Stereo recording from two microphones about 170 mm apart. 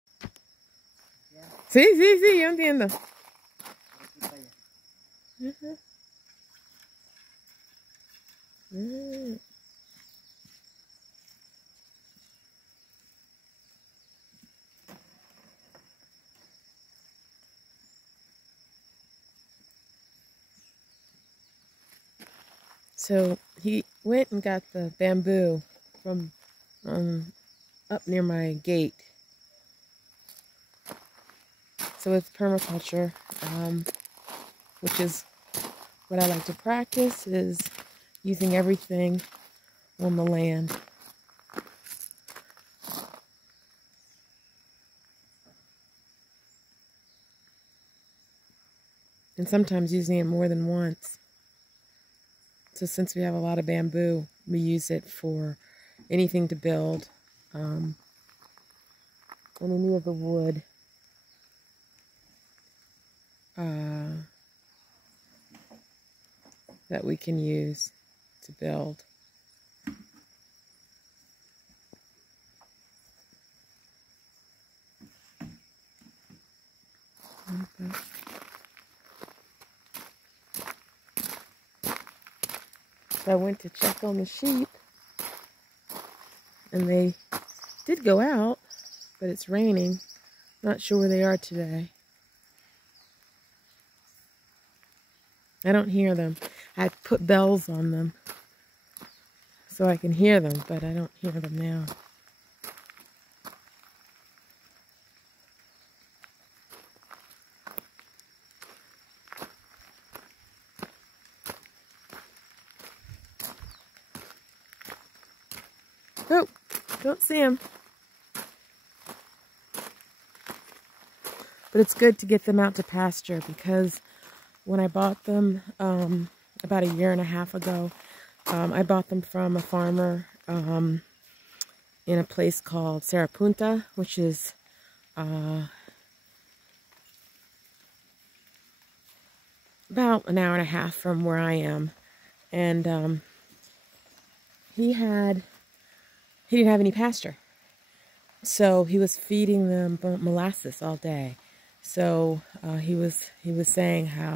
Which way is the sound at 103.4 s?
25° right (ahead or behind).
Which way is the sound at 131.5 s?
10° right (ahead or behind).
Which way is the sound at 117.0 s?
10° left (ahead or behind).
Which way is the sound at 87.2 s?
15° right (ahead or behind).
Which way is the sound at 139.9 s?
10° right (ahead or behind).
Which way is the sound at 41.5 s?
10° right (ahead or behind).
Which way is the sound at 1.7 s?
10° left (ahead or behind).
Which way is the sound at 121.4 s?
20° left (ahead or behind).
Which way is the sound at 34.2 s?
15° right (ahead or behind).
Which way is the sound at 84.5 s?
15° right (ahead or behind).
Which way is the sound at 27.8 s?
20° left (ahead or behind).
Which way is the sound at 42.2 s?
5° left (ahead or behind).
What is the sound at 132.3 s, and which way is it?
Speech, 10° right (ahead or behind).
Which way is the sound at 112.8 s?
15° right (ahead or behind).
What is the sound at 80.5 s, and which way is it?
Walk, centre (ahead or behind).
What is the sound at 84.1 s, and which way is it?
Speech, 15° left (ahead or behind).